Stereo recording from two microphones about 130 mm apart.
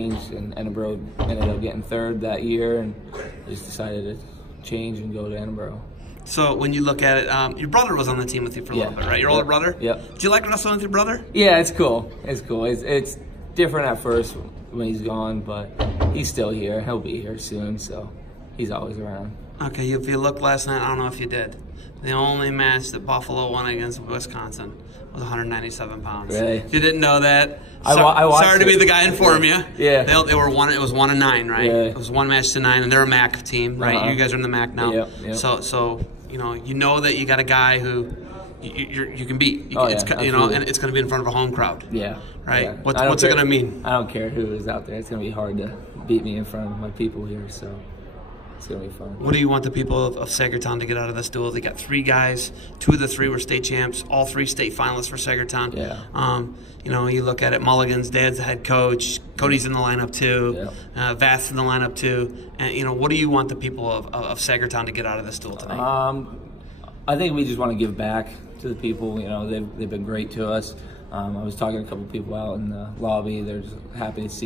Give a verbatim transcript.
And Edinburgh ended up getting third that year, and I just decided to change and go to Edinburgh. So when you look at it, um, your brother was on the team with you for a yeah. little bit, right? Your yep. older brother? Yep. Do you like wrestling with your brother? Yeah, it's cool. It's cool. It's, it's different at first when he's gone, but he's still here. He'll be here soon, so he's always around. Okay, if you looked last night, I don't know if you did. The only match that Buffalo won against Wisconsin was one ninety-seven pounds. Really? If you didn't know that, so, I, wa I watched sorry to be the guy inform you. Yeah. They, they were one. It was one and nine, right? Yeah. It was one match to nine, and they're a M A C team, right? Uh-huh. You guys are in the M A C now. Yep, yep. So, so you know, you know that you got a guy who you you're, you can beat. You, oh, it's, yeah, you know, and it's going to be in front of a home crowd. Yeah. Right. Yeah. What, what's care, it going to mean? I don't care who is out there. It's going to be hard to beat me in front of my people here. So. It's going to be fun. What do you want the people of, of Sagertown to get out of this duel? They got three guys. Two of the three were state champs. All three state finalists for Sagertown. Yeah. Um, you know, you look at it, Mulligan's dad's the head coach. Cody's in the lineup too. Yeah. Uh, Vath's in the lineup too. And, you know, what do you want the people of, of, of Sagertown to get out of this duel tonight? Um, I think we just want to give back to the people. You know, they've, they've been great to us. Um, I was talking to a couple people out in the lobby. They're just happy to see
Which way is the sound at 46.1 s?
15° left (ahead or behind).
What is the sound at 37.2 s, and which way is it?
A man's voice, 55° left (ahead or behind).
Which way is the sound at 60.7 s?
55° left (ahead or behind).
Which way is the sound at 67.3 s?
15° left (ahead or behind).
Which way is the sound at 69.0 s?
5° right (ahead or behind).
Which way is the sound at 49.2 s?
65° left (ahead or behind).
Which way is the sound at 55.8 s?
55° left (ahead or behind).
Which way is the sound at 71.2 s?
10° left (ahead or behind).